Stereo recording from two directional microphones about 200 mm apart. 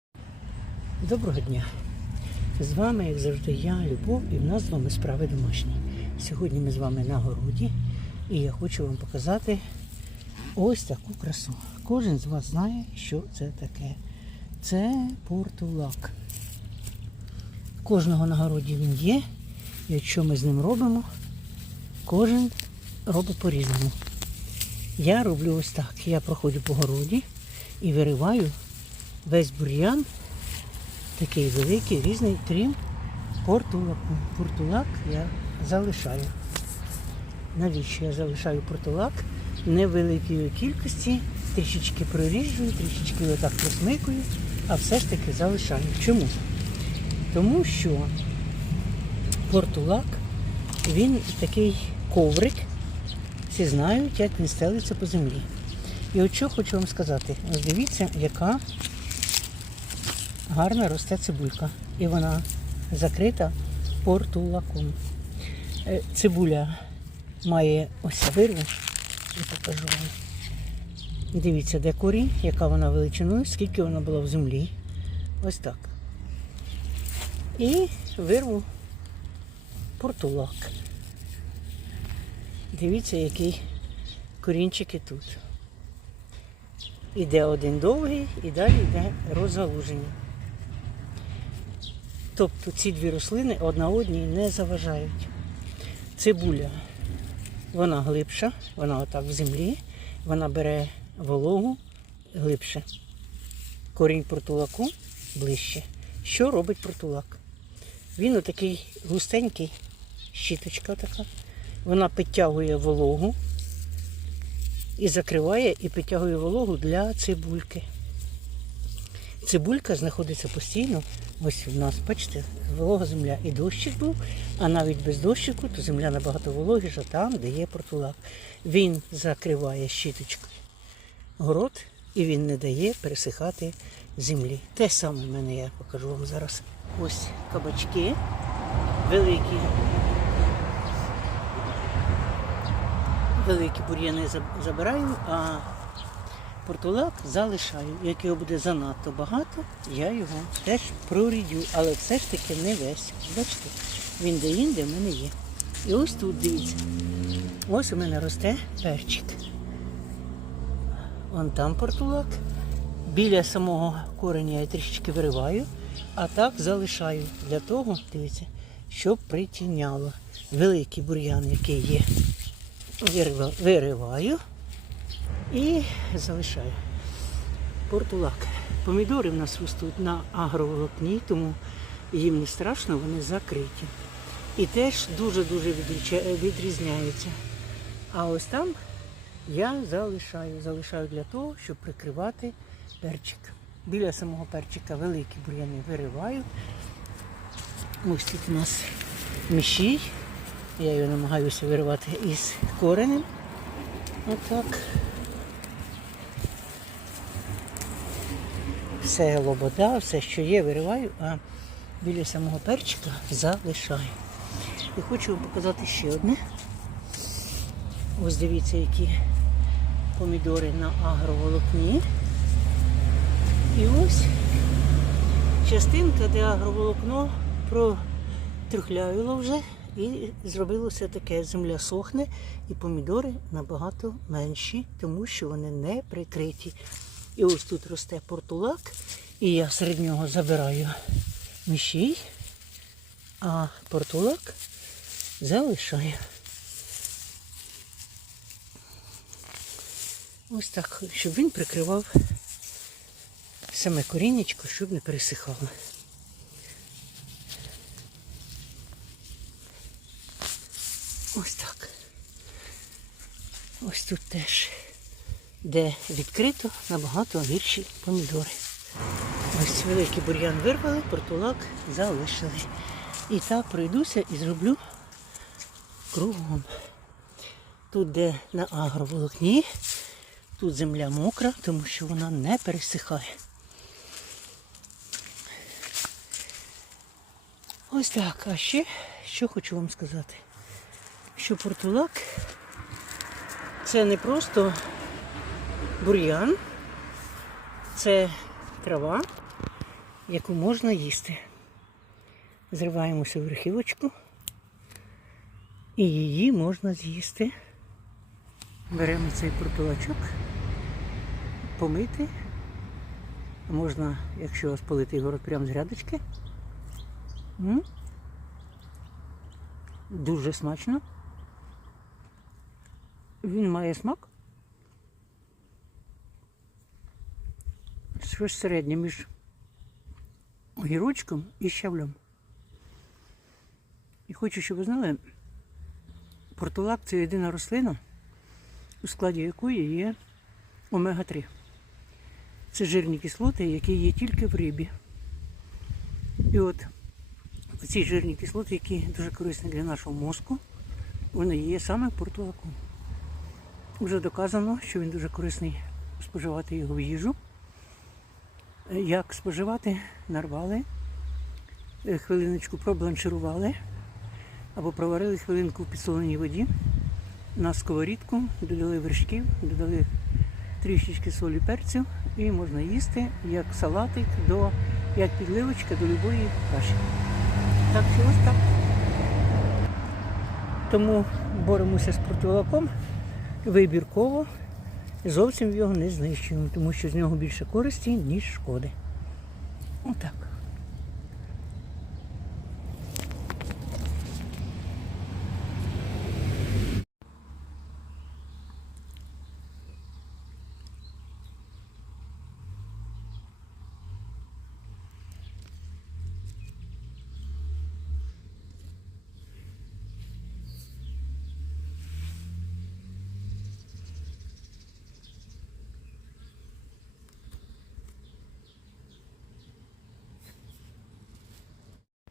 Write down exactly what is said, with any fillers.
Доброго дня! З вами, як завжди, я, Любов, і в нас з вами справи домашні. Сьогодні ми з вами на городі, і я хочу вам показати ось таку красу. Кожен з вас знає, що це таке. Це портулак. Кожного на городі він є, і що ми з ним робимо, кожен робить по-різному. Я роблю ось так. Я проходжу по городі і вириваю весь бур'ян, такий великий, різний, крім портулаку. Портулак я залишаю. Навіщо я залишаю портулак? Невеликої кількості, трішечки проріжую, трішечки отак просмикую, а все ж таки залишаю. Чому? Тому що портулак, він такий коврик, всі знають, як він стелиться по землі. І от що хочу вам сказати. Ось дивіться, яка гарно росте цибулька. І вона закрита портулаком. Цибуля має ось вирву. Я покажу вам. Дивіться, де корінь, яка вона величиною, скільки вона була в землі. Ось так. І вирву портулак. Дивіться, який корінчики тут. Іде один довгий і далі йде розгалуження. Тобто ці дві рослини одна одній не заважають. Цибуля, вона глибша, вона отак в землі, вона бере вологу глибше. Корінь портулаку ближче. Що робить портулак? Він отакий густенький, щіточка така. Вона підтягує вологу і закриває, і підтягує вологу для цибульки. Цибулька знаходиться постійно, ось у нас, бачите, волога земля і дощик був, а навіть без дощику, то земля набагато вологіша там, де є портулак. Він закриває щіточкою город і він не дає пересихати землі. Те саме в мене, я покажу вам зараз. Ось кабачки великі. Великі бур'яни забираю, а портулак залишаю. Як його буде занадто багато, я його теж прорідю, але все ж таки не весь. Бачите, він де-інде в мене є. І ось тут, дивіться, ось у мене росте перчик. Вон там портулак. Біля самого кореня я трішечки вириваю, а так залишаю для того, дивіться, щоб притіняло. Великий бур'ян, який є, вириваю і залишаю. Портулак. Помідори в нас ростуть на агроволокні, тому їм не страшно, вони закриті. І теж дуже-дуже відрізняються. А ось там я залишаю. Залишаю для того, щоб прикривати перчик. Біля самого перчика великі бур'яни вириваю. Ось тут у нас міщій. Я його намагаюся виривати із коренем. Отак. Все лобода, все, що є, вириваю, а біля самого перчика залишаю. І хочу вам показати ще одне. Ось дивіться, які помідори на агроволокні. І ось частинка, де агроволокно протрухлявило вже і зробилося таке, земля сохне і помідори набагато менші, тому що вони не прикриті. І ось тут росте портулак, і я серед нього забираю мишій, а портулак залишаю. Ось так, щоб він прикривав саме коріннячко, щоб не пересихало. Ось так. Ось тут теж, де відкрито, набагато гірші помідори. Ось великий бур'ян вирвали, портулак залишили. І так пройдуся і зроблю кругом. Тут, де на агроволокні, тут земля мокра, тому що вона не пересихає. Ось так. А ще, що хочу вам сказати, що портулак це не просто бур'ян, це трава, яку можна їсти. Зриваємося в верхівочку і її можна з'їсти. Беремо цей портулачок, помити. Можна, якщо спалити його прямо з грядочки. М-м. Дуже смачно. Він має смак. Щось середнє між огірочком і щавлем. І хочу, щоб ви знали, портулак – це єдина рослина, у складі якої є омега три. Це жирні кислоти, які є тільки в рибі. І от ці жирні кислоти, які дуже корисні для нашого мозку, вони є саме в портулаку. Вже доказано, що він дуже корисний споживати його в їжу. Як споживати? Нарвали, хвилиночку пробланширували, або проварили хвилинку в підсоленій воді, на сковорідку, додали вершків, додали трішечки солі, перцю і можна їсти як салатик, до, як підливочка до любої каші. Так що ось так. Тому боремося з портулаком вибірково, зовсім його не знищуємо, тому що з нього більше користі, ніж шкоди. Отак.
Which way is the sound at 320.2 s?
15° right (ahead or behind).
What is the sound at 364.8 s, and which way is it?
Speech, 15° right (ahead or behind).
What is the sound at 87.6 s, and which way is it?
Speech, 5° right (ahead or behind).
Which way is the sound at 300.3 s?
15° left (ahead or behind).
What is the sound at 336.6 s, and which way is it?
Speech, 10° right (ahead or behind).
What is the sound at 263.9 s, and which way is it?
Speech, 10° right (ahead or behind).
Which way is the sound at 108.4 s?
Centre (ahead or behind).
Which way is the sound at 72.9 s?
25° right (ahead or behind).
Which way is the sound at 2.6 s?
25° right (ahead or behind).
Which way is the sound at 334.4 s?
10° right (ahead or behind).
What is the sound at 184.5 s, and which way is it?
Speech, 5° left (ahead or behind).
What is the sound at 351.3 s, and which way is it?
Speech, 10° right (ahead or behind).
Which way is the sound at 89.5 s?
5° right (ahead or behind).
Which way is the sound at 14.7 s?
Centre (ahead or behind).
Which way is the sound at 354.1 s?
10° right (ahead or behind).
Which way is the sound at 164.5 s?
25° right (ahead or behind).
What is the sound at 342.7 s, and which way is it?
Speech, 15° right (ahead or behind).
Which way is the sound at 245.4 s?
5° right (ahead or behind).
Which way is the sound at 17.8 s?
Centre (ahead or behind).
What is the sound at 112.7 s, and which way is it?
Speech, 5° right (ahead or behind).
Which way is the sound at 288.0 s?
Centre (ahead or behind).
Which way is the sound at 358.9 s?
10° right (ahead or behind).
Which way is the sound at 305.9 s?
10° left (ahead or behind).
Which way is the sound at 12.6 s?
Centre (ahead or behind).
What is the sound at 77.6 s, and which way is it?
Speech, 5° right (ahead or behind).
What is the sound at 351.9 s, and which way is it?
Speech, 10° right (ahead or behind).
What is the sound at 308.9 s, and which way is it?
Speech, 15° right (ahead or behind).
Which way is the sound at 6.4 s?
5° right (ahead or behind).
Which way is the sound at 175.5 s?
5° left (ahead or behind).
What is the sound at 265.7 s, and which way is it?
Speech, 5° left (ahead or behind).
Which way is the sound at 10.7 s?
Centre (ahead or behind).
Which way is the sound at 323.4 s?
10° right (ahead or behind).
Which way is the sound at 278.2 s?
5° left (ahead or behind).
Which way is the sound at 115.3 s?
5° right (ahead or behind).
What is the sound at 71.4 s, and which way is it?
Speech, 5° right (ahead or behind).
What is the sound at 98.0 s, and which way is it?
Speech, 5° right (ahead or behind).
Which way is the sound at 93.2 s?
5° right (ahead or behind).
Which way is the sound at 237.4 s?
20° right (ahead or behind).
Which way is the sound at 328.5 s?
15° right (ahead or behind).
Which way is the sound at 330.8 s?
15° right (ahead or behind).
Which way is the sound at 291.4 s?
5° right (ahead or behind).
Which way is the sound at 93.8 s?
5° right (ahead or behind).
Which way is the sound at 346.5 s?
15° right (ahead or behind).